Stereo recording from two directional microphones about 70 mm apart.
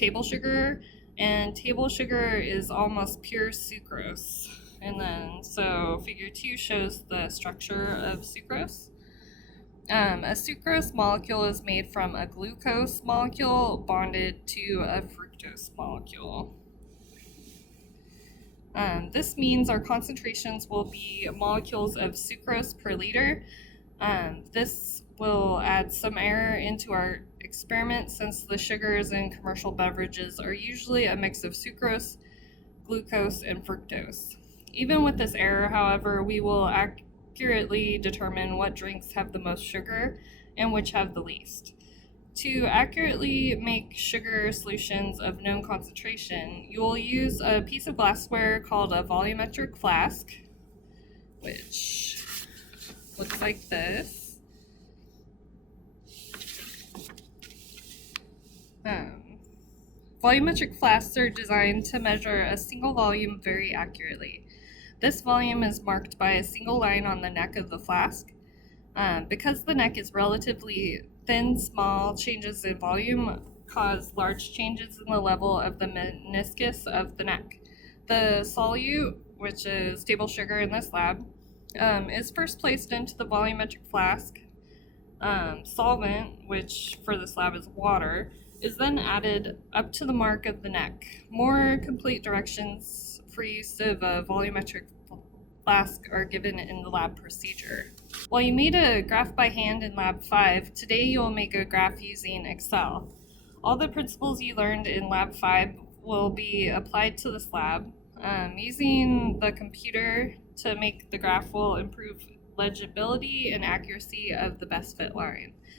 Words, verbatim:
table sugar, and table sugar is almost pure sucrose. And then, so figure two shows the structure of sucrose. Um, a sucrose molecule is made from a glucose molecule bonded to a fructose molecule. Um, this means our concentrations will be molecules of sucrose per liter. Um, this will add some error into our experiment since the sugars in commercial beverages are usually a mix of sucrose, glucose, and fructose. Even with this error, however, we will accurately determine what drinks have the most sugar and which have the least. To accurately make sugar solutions of known concentration, you will use a piece of glassware called a volumetric flask, which looks like this. Um, volumetric flasks are designed to measure a single volume very accurately. This volume is marked by a single line on the neck of the flask. Um, because the neck is relatively thin, small changes in volume cause large changes in the level of the meniscus of the neck. The solute, which is table sugar in this lab, um, is first placed into the volumetric flask. Um, solvent, which for this lab is water, is then added up to the mark of the neck. More complete directions for use of a volumetric flask are given in the lab procedure. While you made a graph by hand in lab five, today you will make a graph using Excel. All the principles you learned in lab five will be applied to this lab. Um, using the computer to make the graph will improve legibility and accuracy of the best fit line.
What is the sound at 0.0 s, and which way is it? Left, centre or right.
A woman's voice, left.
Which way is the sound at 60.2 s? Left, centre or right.
Left.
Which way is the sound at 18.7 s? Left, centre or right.
Left.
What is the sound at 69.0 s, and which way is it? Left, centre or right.
A woman's voice, left.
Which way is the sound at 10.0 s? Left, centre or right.
Left.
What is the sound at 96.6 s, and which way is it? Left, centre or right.
A woman's voice, left.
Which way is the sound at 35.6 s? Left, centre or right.
Left.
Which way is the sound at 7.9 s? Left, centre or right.
Left.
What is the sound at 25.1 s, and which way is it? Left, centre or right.
Speech, left.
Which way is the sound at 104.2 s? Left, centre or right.
Left.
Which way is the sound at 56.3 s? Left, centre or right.
Right.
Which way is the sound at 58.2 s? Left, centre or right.
Centre.